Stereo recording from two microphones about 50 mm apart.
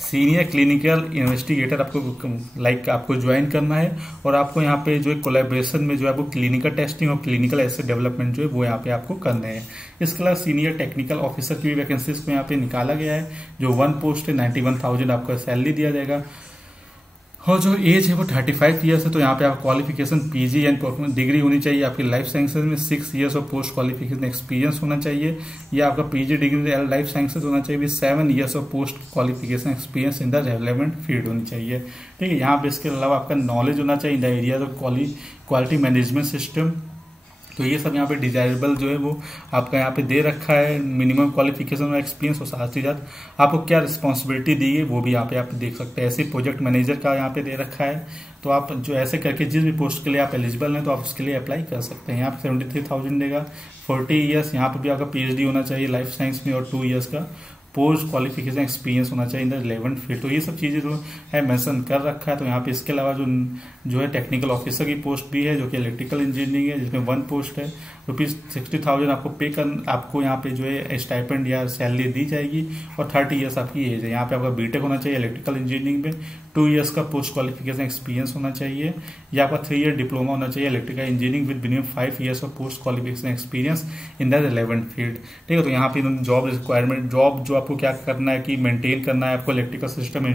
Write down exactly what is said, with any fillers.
Senior clinical investigator आपको like आपको join करना है और आपको यहाँ पे जो है कोलैबोरेशन में जो है आपको क्लिनिकल टेस्टिंग और क्लिनिकल एसेट डेवलपमेंट जो है वो यहाँ पे आपको करने हैं। इसके अलावा सीनियर टेक्निकल ऑफिसर की भी वैकेंसीज को यहाँ पे निकाला गया है, जो वन पोस्ट है नाइन्टी वन थाउजेंड आपको सैलरी दिया जाएगा और जो एज है वो थर्टी फाइव ईयर्स है। तो यहाँ पे आप क्वालिफिकेशन पीजी एंड डिग्री होनी चाहिए, आपकी लाइफ साइंसेज में six years of post qualification experience होना चाहिए, या आपका पीजी डिग्री लाइफ साइंसेज होना चाहिए, seven years of post qualification experience in the relevant field होनी चाहिए। ठीक है, यहाँ पे इसके अलावा आपका नॉलेज होना चाहिए in the areas of quality management system. तो ये सब यहाँ पे डिजायरेबल जो है वो आपका यहाँ पे दे रखा है, मिनिमम क्वालिफिकेशन और एक्सपीरियंस, और साथ ही साथ आपको क्या रिस्पॉन्सिबिलिटी दी है वो भी यहाँ पे आप देख सकते हैं। ऐसे प्रोजेक्ट मैनेजर का यहाँ पे दे रखा है, तो आप जो ऐसे करके जिस भी पोस्ट के लिए आप एलिजिबल हैं तो आप उसके लिए अप्लाई कर सकते हैं। यहाँ पे सेवेंटी थ्री थाउजेंड देगा, फोर्टी ईयर्स यहाँ पे भी आपका पीएचडी होना चाहिए लाइफ साइंस में और टू ईयर्स का पोस्ट क्वालिफिकेशन एक्सपीरियंस होना चाहिए इन द रिलेवेंट फील्ड। तो ये सब चीज़ें जो है मेंशन कर रखा है। तो यहाँ पे इसके अलावा जो जो है टेक्निकल ऑफिसर की पोस्ट भी है जो कि इलेक्ट्रिकल इंजीनियरिंग है, जिसमें वन पोस्ट है, रुपीज़ सिक्सटी थाउजेंड आपको पे कर आपको यहाँ पे जो है स्टाइपेंड या सैलरी दी जाएगी और थर्टी ईयर्स आपकी एज है। यहाँ पे आपका बीटेक होना चाहिए इलेक्ट्रिकल इंजीनियरिंग में, टू ईयर्स का पोस्ट क्वालिफिकेशन एक्सपीरियंस होना चाहिए, या आपका थ्री ईयर डिप्लोमा होना चाहिए electrical engineering with minimum five years of post qualification experience in the relevant field. ठीक है, तो यहाँ पे जॉब रिक्वायरमेंट जॉब जो आपको क्या करना है कि मेंटेन करना है आपको इलेक्ट्रिकल सिस्टम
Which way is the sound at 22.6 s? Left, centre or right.
Centre.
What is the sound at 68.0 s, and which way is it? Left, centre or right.
Speech, centre.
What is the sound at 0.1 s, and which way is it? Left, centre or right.
Speech, centre.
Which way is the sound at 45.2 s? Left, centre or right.
Centre.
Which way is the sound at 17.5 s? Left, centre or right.
Centre.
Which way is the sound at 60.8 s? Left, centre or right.
Centre.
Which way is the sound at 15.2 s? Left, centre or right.
Centre.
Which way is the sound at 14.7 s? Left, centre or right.
Centre.